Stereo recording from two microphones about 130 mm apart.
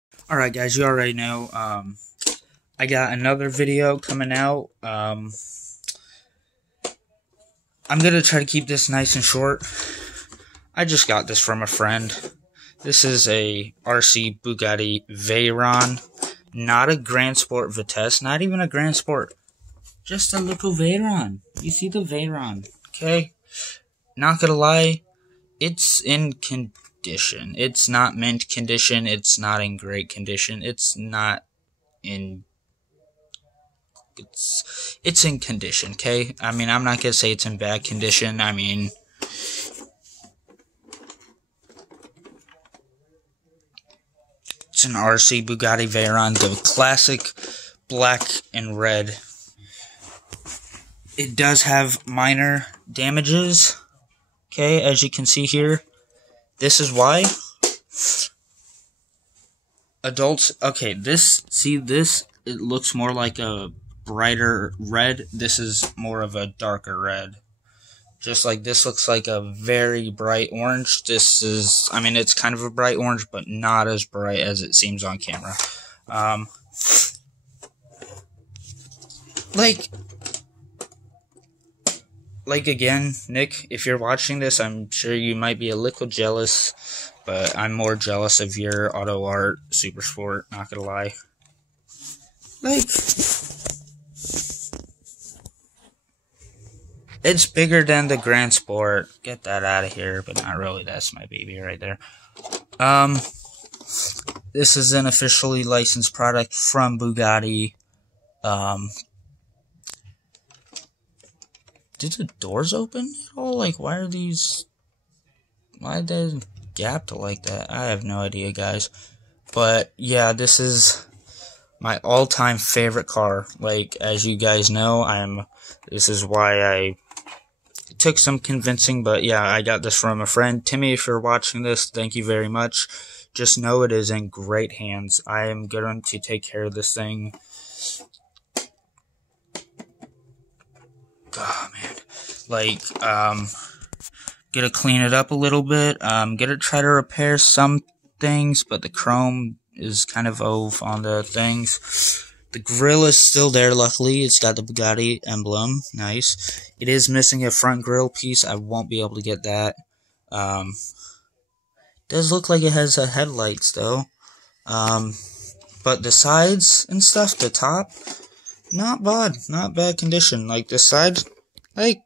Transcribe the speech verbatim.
Alright guys, you already know, um, I got another video coming out. Um, I'm gonna try to keep this nice and short. I just got this from a friend. This is a R C Bugatti Veyron. Not a Grand Sport Vitesse, not even a Grand Sport. Just a little Veyron. You see the Veyron, okay? Not gonna lie, it's in condition. It's not mint condition. It's not in great condition. It's not in... It's, it's in condition, okay? I mean, I'm not gonna say it's in bad condition. I mean... It's an R C Bugatti Veyron, the classic black and red. It does have minor damages, okay, as you can see here. This is why. Adults, okay, this, see this, it looks more like a brighter red. This is more of a darker red. Just like this looks like a very bright orange. This is, I mean, it's kind of a bright orange, but not as bright as it seems on camera. Um, like, like again, Nick, if you're watching this, I'm sure you might be a little jealous, but I'm more jealous of your Auto Art Super Sport, not gonna lie. Like... It's bigger than the Grand Sport. Get that out of here, but not really. That's my baby right there. Um, this is an officially licensed product from Bugatti. Um, did the doors open at all? Like, why are these... Why are they gapped like that? I have no idea, guys. But, yeah, this is my all-time favorite car. Like, as you guys know, I'm... This is why I... took some convincing, but yeah, I got this from a friend. Timmy, if you're watching this, thank you very much. Just know it is in great hands. I am going to take care of this thing. Oh, man. Like, um, gonna clean it up a little bit. Um, gonna try to repair some things, but the chrome is kind of off on the things. The grill is still there, luckily. It's got the Bugatti emblem. Nice. It is missing a front grill piece. I won't be able to get that. Um, does look like it has uh, headlights, though. Um, but the sides and stuff, the top, not bad. Not bad condition. Like, the side, like,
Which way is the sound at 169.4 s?
40° left (ahead or behind).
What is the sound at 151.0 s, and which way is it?
Speech, 30° left (ahead or behind).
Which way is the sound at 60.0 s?
5° left (ahead or behind).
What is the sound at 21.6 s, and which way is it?
Speech, 10° right (ahead or behind).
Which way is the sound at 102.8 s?
Centre (ahead or behind).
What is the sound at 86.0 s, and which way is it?
Speech, centre (ahead or behind).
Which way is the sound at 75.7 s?
15° left (ahead or behind).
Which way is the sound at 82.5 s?
20° left (ahead or behind).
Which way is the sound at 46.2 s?
40° left (ahead or behind).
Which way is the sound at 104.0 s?
20° left (ahead or behind).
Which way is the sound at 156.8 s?
15° left (ahead or behind).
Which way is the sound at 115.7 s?
35° left (ahead or behind).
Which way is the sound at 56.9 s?
10° right (ahead or behind).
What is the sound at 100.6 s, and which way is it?
Speech, 20° right (ahead or behind).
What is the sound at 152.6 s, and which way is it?
Speech, 45° left (ahead or behind).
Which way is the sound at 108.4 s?
40° left (ahead or behind).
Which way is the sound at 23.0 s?
10° left (ahead or behind).